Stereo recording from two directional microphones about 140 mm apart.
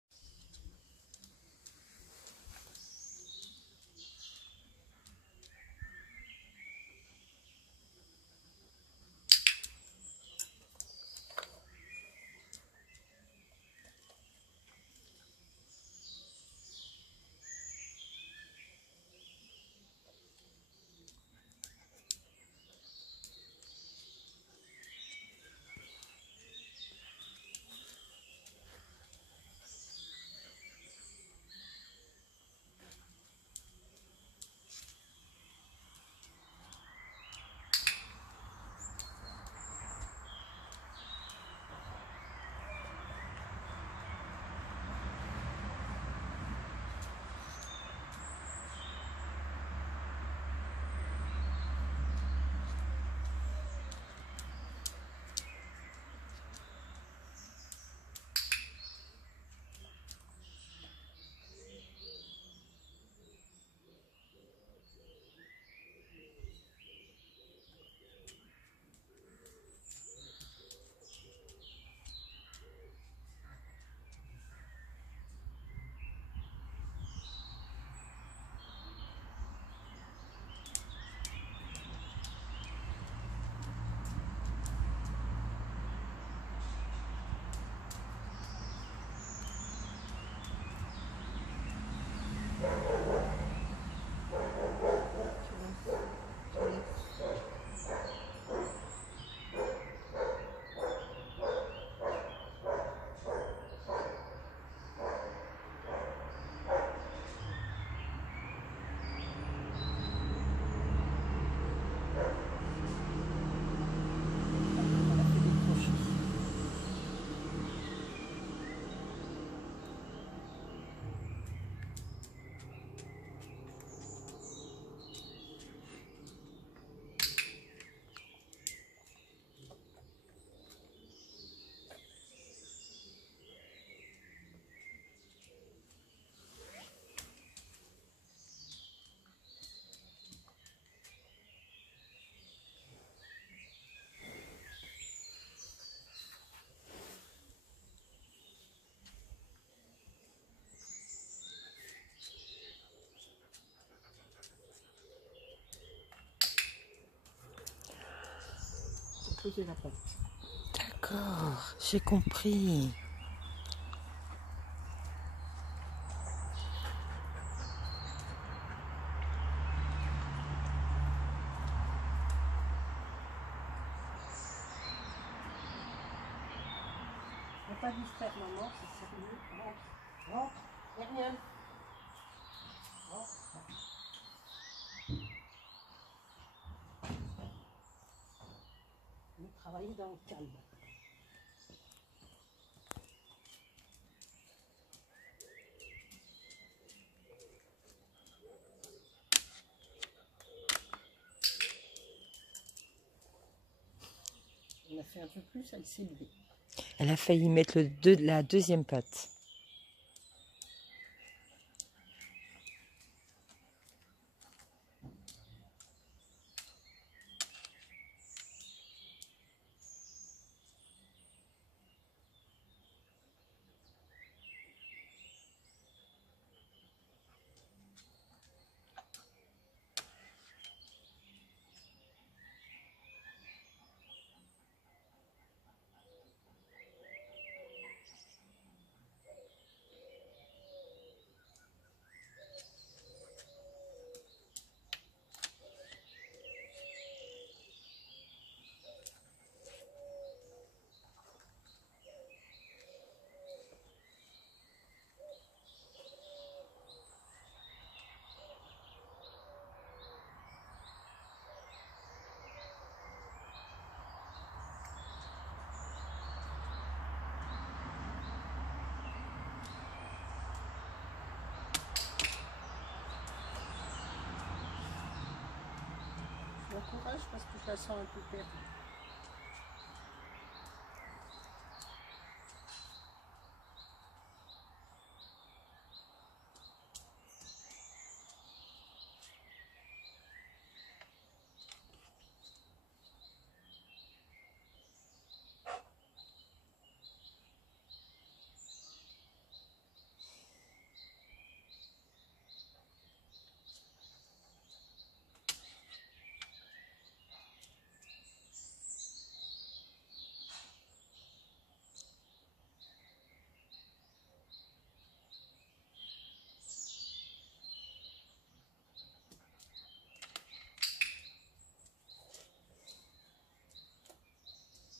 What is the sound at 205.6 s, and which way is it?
Speech, 35° right (ahead or behind).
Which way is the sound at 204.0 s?
Centre (ahead or behind).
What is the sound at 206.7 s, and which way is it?
Speech, centre (ahead or behind).